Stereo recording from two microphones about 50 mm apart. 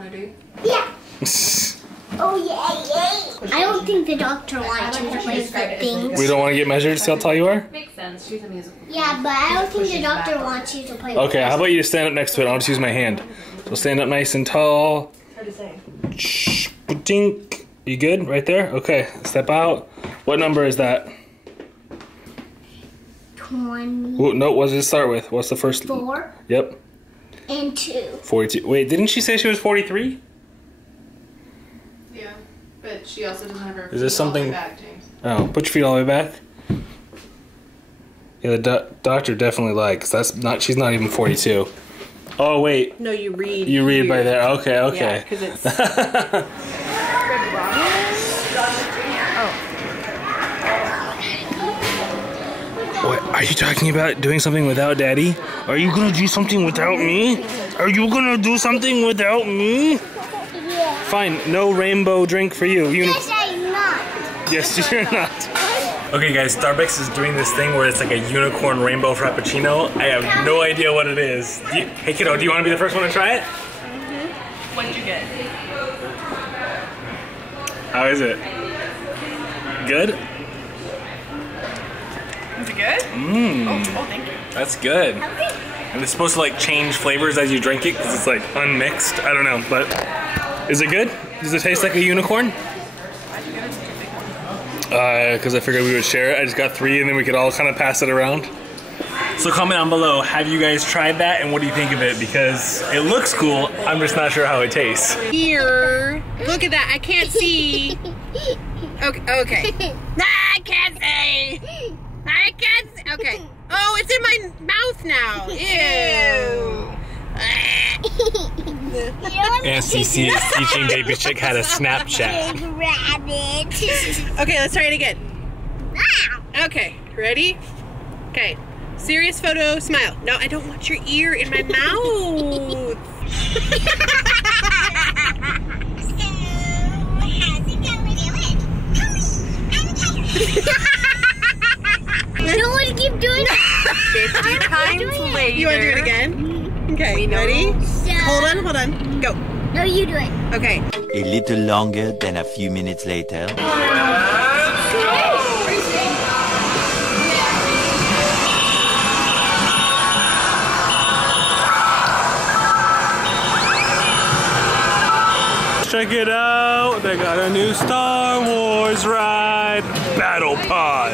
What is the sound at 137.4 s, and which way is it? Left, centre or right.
Vehicle, centre.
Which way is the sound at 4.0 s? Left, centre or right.
Centre.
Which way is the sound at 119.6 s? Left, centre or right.
Centre.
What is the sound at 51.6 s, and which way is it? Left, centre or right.
Music, centre.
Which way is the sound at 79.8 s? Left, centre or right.
Centre.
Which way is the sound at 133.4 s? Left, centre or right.
Centre.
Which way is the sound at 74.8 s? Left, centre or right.
Right.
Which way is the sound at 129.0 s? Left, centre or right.
Centre.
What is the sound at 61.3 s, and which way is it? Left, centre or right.
Speech, centre.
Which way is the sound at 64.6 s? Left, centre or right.
Centre.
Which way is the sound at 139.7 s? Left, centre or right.
Centre.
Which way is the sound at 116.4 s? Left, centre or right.
Centre.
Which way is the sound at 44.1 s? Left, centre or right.
Centre.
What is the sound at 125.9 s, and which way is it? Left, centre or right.
Quack, centre.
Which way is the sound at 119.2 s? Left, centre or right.
Centre.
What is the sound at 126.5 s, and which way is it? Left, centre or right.
Speech, centre.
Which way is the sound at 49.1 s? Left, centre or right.
Centre.